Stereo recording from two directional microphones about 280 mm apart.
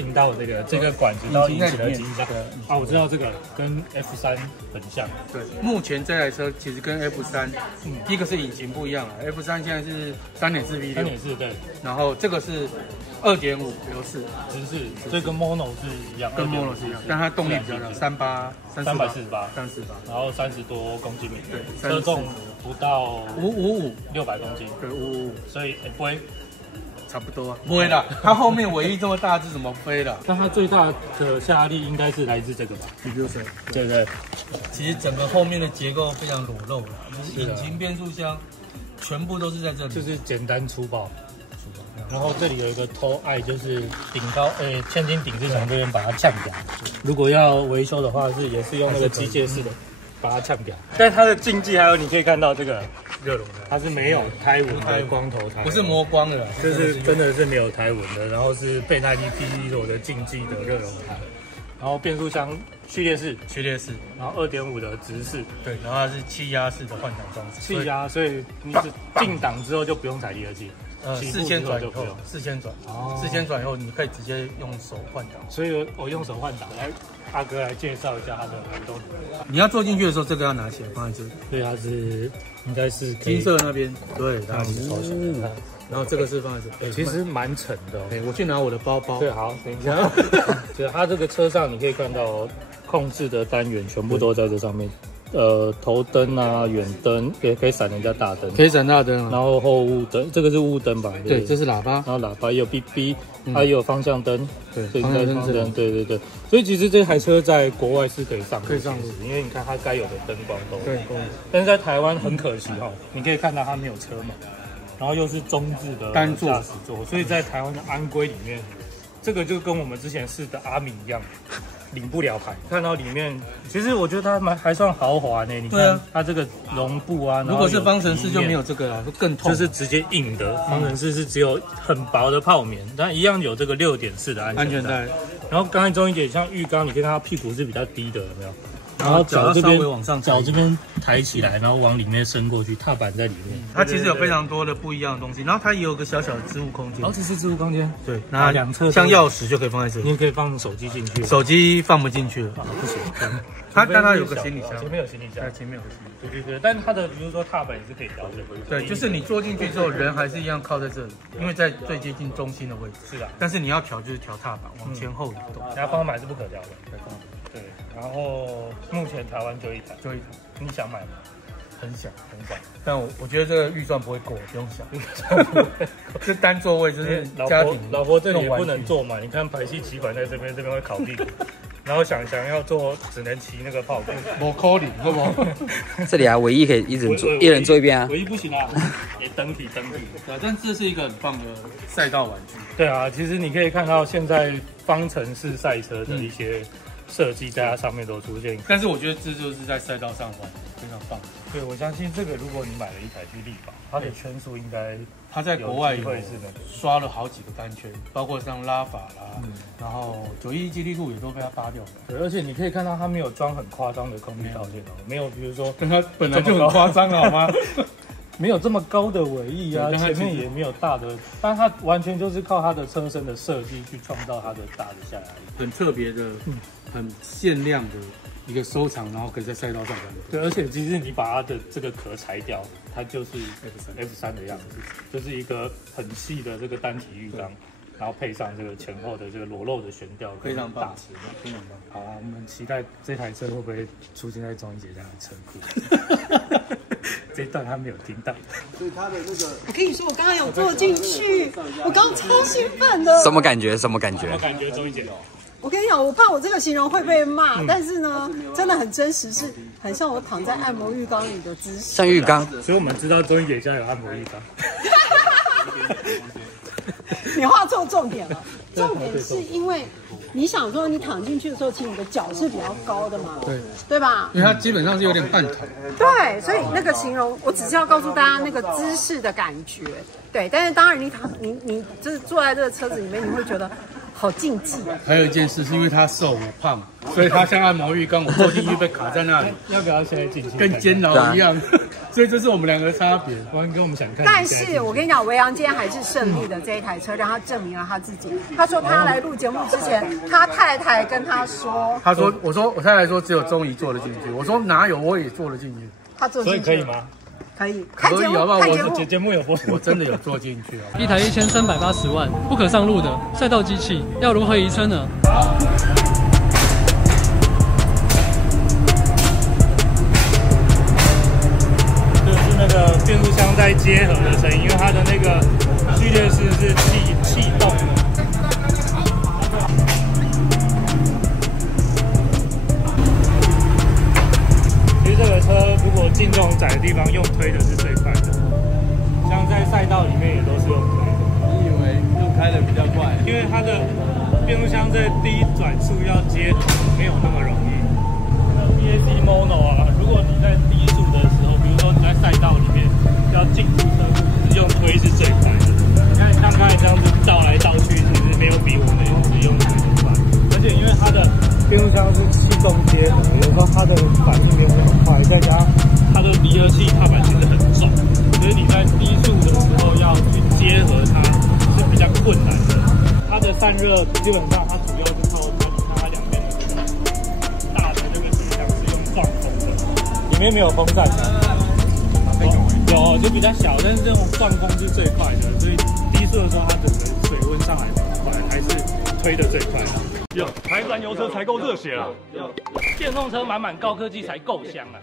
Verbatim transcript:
引到这个这个管子到引擎的紧张。啊，我知道这个跟 F 三 很像。对，目前这台车其实跟 F 三，嗯，第一个是引擎不一样了 ，F 三现在是 三点四 V 六， 三点四对，然后这个是 二点五 流四，直四，所以跟 Mono 是一样，跟 Mono 是一样，但它动力比较大，三八三百四十八，三四八，然后三十多公斤米，对，车重不到五五五六百公斤，对，五五五，所以不会。 差不多，不会啦。它后面尾翼这么大，是怎么飞的？但它最大的下压力应该是来自这个吧 ？diffuser， 对对。其实整个后面的结构非常裸露了，就是引擎、变速箱全部都是在这里，就是简单粗暴。然后这里有一个偷爱，就是顶高，诶，千斤顶是从这边把它呛掉。如果要维修的话，是也是用那个机械式的把它呛掉。但它的进气还有，你可以看到这个。 热熔胎，它是没有胎纹的光头胎，不是磨光的，这是真的是没有胎纹的，然后是倍耐力 P D 轴的竞技的热熔胎，然后变速箱序列式，序列式，然后 二点五 的直式，对，然后它是气压式的换挡装置，气压，所以你是进档之后就不用踩离合器，呃，四千转以后，四千转，哦，四千转以后你可以直接用手换挡，所以我用手换挡来。 阿哥来介绍一下它的动力。你要坐进去的时候，这个要拿起来放在这里。所以它是应该是金色那边，对，拿起来。嗯、然后这个是放在这里。其实蛮沉的、哦。对，我去拿我的包包。对，好，等一下。就是它这个车上你可以看到控制的单元全部都在这上面。呃，头灯啊，远灯也可以闪人家大灯，可以闪大灯、啊。然后后雾灯，这个是雾灯吧？对，这是喇叭。然后喇叭也有 B B， 它也有方向灯。对，这应该方向灯。对对对。所以其实这台车在国外是可以上路，可以上路，因为你看它该有的灯光都有。对，但是在台湾很可惜哈、哦，你可以看到它没有车门，然后又是中置的单座驾驶座，所以在台湾的安规里面，这个就跟我们之前试的阿米一样。 领不了牌，看到里面，其实我觉得它蛮还算豪华呢。你看它这个绒布啊，如果是方程式就没有这个了，就更痛。就是直接硬的，方程式是只有很薄的泡棉，但一样有这个六点四的安全带。安全带。然后刚才钟怡姐像浴缸，你可以看它屁股是比较低的，有没有？然后脚这边往上，脚这边抬起来，然后往里面伸过去，踏板在里面。它其实有非常多的不一样的东西，然后它也有个小小的置物空间。哦，这是置物空间。对，那两侧像钥匙就可以放在这里。你也可以放手机进去。手机放不进去了，啊、不行。它但它有个行李箱，前面有行李箱，前面有行李箱。对对对，但它的比如说踏板也是可以调整。对，就是你坐进去之后，人还是一样靠在这里，因为在最接近中心的位置。是啊。但是你要调就是调踏板，往前后移动。然后方向盘是不可调的。对，然后目前台湾就一台，就一台。你想买吗？很想，很想。但我我觉得这个预算不会过，不用想。这单座位就是家庭，老婆这里也不能坐嘛。你看排气气管在这边，这边会烤屁股。然后想想要坐，只能骑那个炮杆。没可能，好不好？这里啊，尾翼可以一人坐，一人坐一边啊。尾翼不行啊，也登体登体。对，但这是一个很棒的赛道玩具。对啊，其实你可以看到现在方程式赛车的一些。嗯设计在它上面都出现，但是我觉得这就是在赛道上玩。 非常棒。对，我相信这个，如果你买了一台去力宝，它的圈数应该，它在国外有刷了好几个单圈，包括像拉法啦，嗯、然后九一一激励度也都被它扒掉了。对，而且你可以看到它没有装很夸张的空力套件哦，没有，比如说跟它本来就很夸张好吗？没有这么高的尾翼啊，前面也没有大的，但它完全就是靠它的车身的设计去创造它的大的下压力，很特别的，嗯、很限量的。一个收藏，然后可以在赛道上玩。对，而且其实你把它的这个壳裁掉，它就是 F 三 F 三的样子，就是一个很细的这个单体浴缸，然后配上这个前后的这个裸露的悬吊，非常大尺，非常棒。好啊，我们期待这台车会不会出现在庄一杰家的车库。这一段他没有听到，所以他的那个，我跟你说，我刚刚有坐进去，我刚刚超兴奋的。什么感觉？什么感觉？什么感觉？庄一杰。我跟你讲，我怕我这个形容会被骂，嗯、但是呢，真的很真实，是很像我躺在按摩浴缸里的姿势。像浴缸，所以我们知道钟一姐家有按摩浴缸。你画错重点了，重点是因为你想说你躺进去的时候，其实你的脚是比较高的嘛，对对吧？因为它基本上是有点半躺。对，所以那个形容，我只是要告诉大家那个姿势的感觉。对，但是当然你躺你你就是坐在这个车子里面，你会觉得。好禁忌。还有一件事是因为他瘦我胖，所以他像按摩浴缸，我坐进去被卡在那里。要不要现在进去？跟监牢一样。所以这是我们两个差别。完跟我们想看。但是我跟你讲，维扬今天还是胜利的这一台车，让他证明了他自己。他说他来录节目之前，他太太跟他说，他说我说我太太说只有钟怡坐得进去，我说哪有，我也坐得进去。他坐进去，所以可以吗？可以，看节目，看节目，节节目有播，我真的有坐进去哦。一台一千三百八十万，不可上路的赛道机器，要如何移车呢？这是那个变速箱在结合的声音，因为它的那个序列式是气气动的。这个车如果进这种窄的地方，用推的是最快的。像在赛道里面也都是用推的。你以为用开的比较快？因为它的变速箱在低转速要接没有那么容易。那个 B A C Mono 啊，如果你在低速的时候，比如说你在赛道里面要进出车库，用推是最快的。你看像刚才这样子倒来倒去，其实没有比我们是用推的快。而且因为它的变速箱是气动接合，有时候它的反应没有那么快，再加上它的离合器踏板其实很重，所以你在低速的时候要去结合它是比较困难的。它的散热基本上它主要是靠它两边的这个大的这个气箱是用撞风的，里面没有风扇的，有就比较小，但是这种撞风是最快的，所以低速的时候它整个水温上来比较快，还是推的最快的。有，台燃油车才够热血了，电动车满满高科技才够香啊！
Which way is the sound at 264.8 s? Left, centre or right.
Left.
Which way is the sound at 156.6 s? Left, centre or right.
Centre.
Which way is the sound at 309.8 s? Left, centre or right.
Right.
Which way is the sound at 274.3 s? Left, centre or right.
Right.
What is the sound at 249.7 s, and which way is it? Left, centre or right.
Speech, left.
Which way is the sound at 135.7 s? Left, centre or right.
Centre.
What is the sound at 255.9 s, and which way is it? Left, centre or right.
A woman's voice, left.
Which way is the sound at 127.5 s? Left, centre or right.
Left.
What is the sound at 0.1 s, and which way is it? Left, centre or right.
Speech, right.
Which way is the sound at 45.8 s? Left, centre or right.
Centre.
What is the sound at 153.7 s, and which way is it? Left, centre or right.
A man's voice, centre.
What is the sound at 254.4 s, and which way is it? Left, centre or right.
Speech, right.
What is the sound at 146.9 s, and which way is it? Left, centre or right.
Speech, right.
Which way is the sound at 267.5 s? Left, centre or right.
Centre.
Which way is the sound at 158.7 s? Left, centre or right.
Centre.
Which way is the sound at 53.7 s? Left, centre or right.
Right.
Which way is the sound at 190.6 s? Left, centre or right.
Left.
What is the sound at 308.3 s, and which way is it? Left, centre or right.
A man's voice, centre.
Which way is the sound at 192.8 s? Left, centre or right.
Centre.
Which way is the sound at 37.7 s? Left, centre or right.
Right.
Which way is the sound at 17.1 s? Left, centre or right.
Centre.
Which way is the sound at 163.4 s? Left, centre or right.
Centre.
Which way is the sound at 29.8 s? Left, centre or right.
Centre.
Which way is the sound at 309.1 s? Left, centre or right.
Right.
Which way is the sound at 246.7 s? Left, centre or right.
Centre.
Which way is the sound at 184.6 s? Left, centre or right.
Left.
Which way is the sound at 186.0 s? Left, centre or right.
Centre.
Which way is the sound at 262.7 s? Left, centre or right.
Right.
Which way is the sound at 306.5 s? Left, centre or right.
Right.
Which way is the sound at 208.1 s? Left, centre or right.
Centre.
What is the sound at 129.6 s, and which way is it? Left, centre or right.
Speech, left.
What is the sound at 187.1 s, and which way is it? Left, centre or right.
Speech, left.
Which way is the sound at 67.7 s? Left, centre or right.
Centre.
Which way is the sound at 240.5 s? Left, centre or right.
Centre.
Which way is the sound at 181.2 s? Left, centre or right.
Centre.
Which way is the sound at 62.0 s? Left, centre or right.
Centre.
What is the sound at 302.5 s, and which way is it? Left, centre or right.
A man's voice, centre.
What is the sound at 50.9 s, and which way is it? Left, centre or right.
A man's voice, centre.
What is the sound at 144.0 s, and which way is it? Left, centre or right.
A man's voice, centre.